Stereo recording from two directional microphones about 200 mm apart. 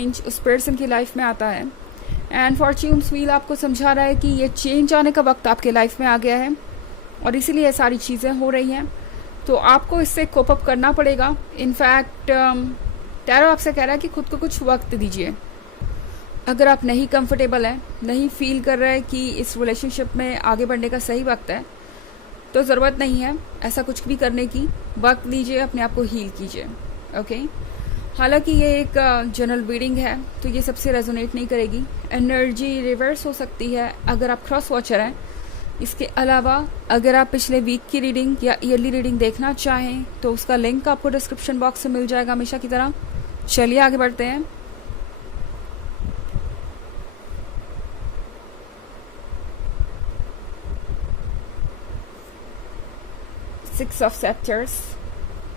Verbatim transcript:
उस पर्सन की लाइफ में आता है एंड फॉर्च्यून्स व्हील आपको समझा रहा है कि ये चेंज आने का वक्त आपके लाइफ में आ गया है और इसीलिए ये सारी चीज़ें हो रही हैं, तो आपको इससे कोप अप करना पड़ेगा। इनफैक्ट टैरो आपसे कह रहा है कि खुद को कुछ वक्त दीजिए। अगर आप नहीं कंफर्टेबल हैं, नहीं फील कर रहे हैं कि इस रिलेशनशिप में आगे बढ़ने का सही वक्त है, तो ज़रूरत नहीं है ऐसा कुछ भी करने की। वक्त लीजिए, अपने आप को हील कीजिए। ओके, हालांकि ये एक जनरल रीडिंग है तो ये सबसे रेजोनेट नहीं करेगी। एनर्जी रिवर्स हो सकती है अगर आप क्रॉस वॉचर हैं। इसके अलावा अगर आप पिछले वीक की रीडिंग या ईयरली रीडिंग देखना चाहें तो उसका लिंक आपको डिस्क्रिप्शन बॉक्स में मिल जाएगा हमेशा की तरह। चलिए आगे बढ़ते हैं। Six of सेप्टर्स,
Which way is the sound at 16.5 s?
50° left (ahead or behind).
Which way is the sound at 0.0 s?
40° left (ahead or behind).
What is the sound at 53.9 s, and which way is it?
A woman's voice, 35° left (ahead or behind).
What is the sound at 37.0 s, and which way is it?
Speech, 50° left (ahead or behind).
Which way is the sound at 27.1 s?
45° left (ahead or behind).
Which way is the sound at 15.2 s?
45° left (ahead or behind).